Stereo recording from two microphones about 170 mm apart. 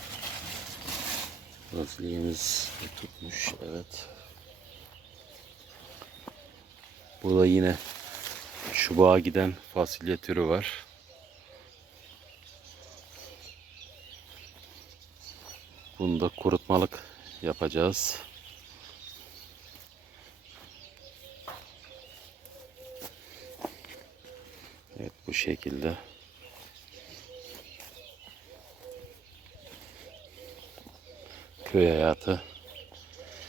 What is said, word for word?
Fasulyemiz tutmuş. Evet. Burada yine çubuğa giden fasulye türü var. Bunu da kurutmalık yapacağız. Evet, bu şekilde. Köy hayatı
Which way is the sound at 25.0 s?
5° right (ahead or behind).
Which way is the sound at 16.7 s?
15° right (ahead or behind).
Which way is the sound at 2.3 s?
20° right (ahead or behind).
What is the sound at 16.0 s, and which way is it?
Speech, 15° right (ahead or behind).